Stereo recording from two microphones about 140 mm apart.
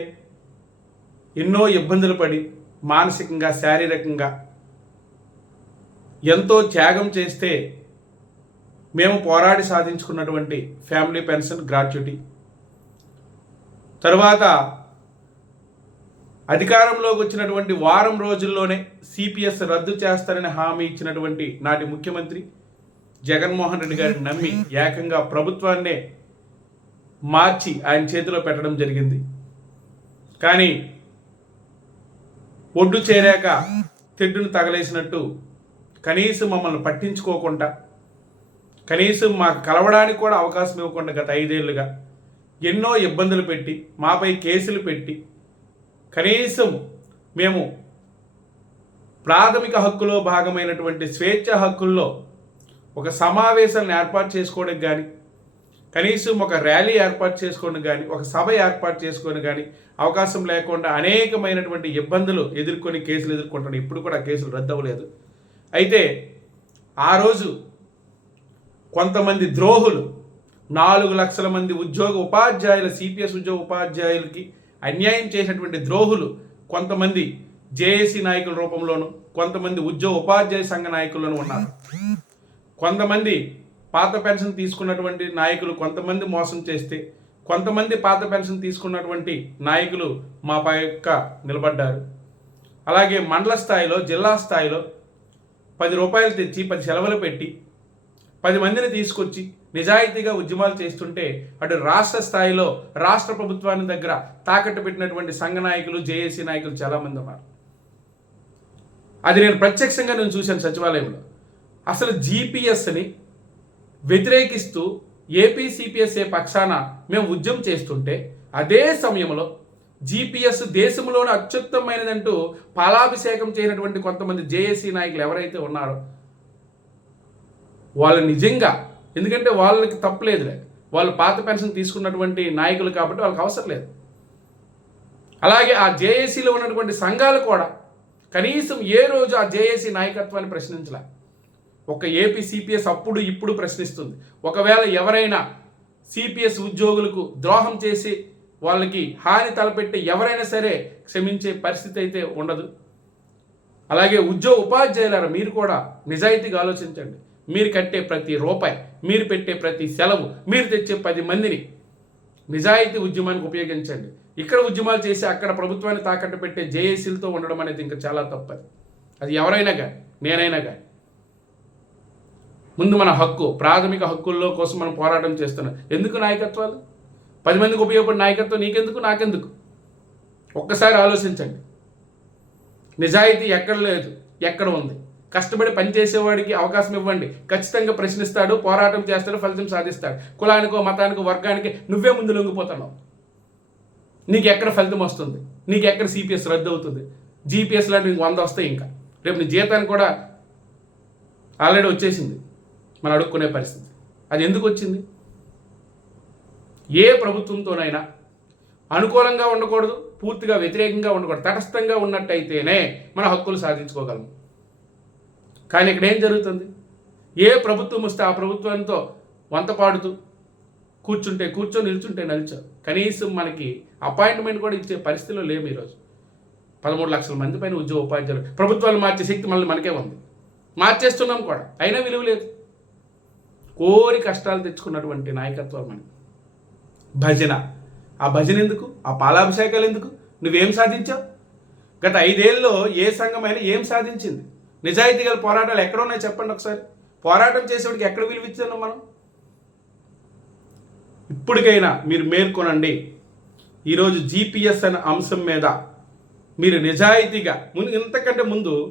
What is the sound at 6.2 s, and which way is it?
A man's voice, 10° right (ahead or behind).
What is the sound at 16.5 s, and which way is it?
A man's voice, 10° right (ahead or behind).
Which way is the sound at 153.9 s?
15° right (ahead or behind).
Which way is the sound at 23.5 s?
10° right (ahead or behind).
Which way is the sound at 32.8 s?
10° right (ahead or behind).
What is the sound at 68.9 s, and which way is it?
Speech, 15° right (ahead or behind).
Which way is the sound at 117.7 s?
15° right (ahead or behind).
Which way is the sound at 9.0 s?
15° right (ahead or behind).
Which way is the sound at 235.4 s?
10° right (ahead or behind).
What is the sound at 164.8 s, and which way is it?
Speech, 15° right (ahead or behind).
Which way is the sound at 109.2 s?
10° right (ahead or behind).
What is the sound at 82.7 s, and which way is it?
Speech, 10° right (ahead or behind).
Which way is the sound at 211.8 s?
15° right (ahead or behind).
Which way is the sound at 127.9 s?
10° right (ahead or behind).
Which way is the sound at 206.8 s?
15° right (ahead or behind).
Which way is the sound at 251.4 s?
10° right (ahead or behind).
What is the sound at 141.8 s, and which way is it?
A man's voice, 15° right (ahead or behind).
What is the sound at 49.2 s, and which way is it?
Speech, 10° right (ahead or behind).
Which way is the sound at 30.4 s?
10° right (ahead or behind).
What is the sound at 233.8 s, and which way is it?
Speech, 10° right (ahead or behind).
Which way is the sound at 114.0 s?
15° right (ahead or behind).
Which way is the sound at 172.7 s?
15° right (ahead or behind).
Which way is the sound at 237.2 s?
10° right (ahead or behind).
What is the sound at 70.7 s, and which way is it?
Speech, 10° right (ahead or behind).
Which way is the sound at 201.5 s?
15° right (ahead or behind).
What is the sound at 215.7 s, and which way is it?
A man's voice, 15° right (ahead or behind).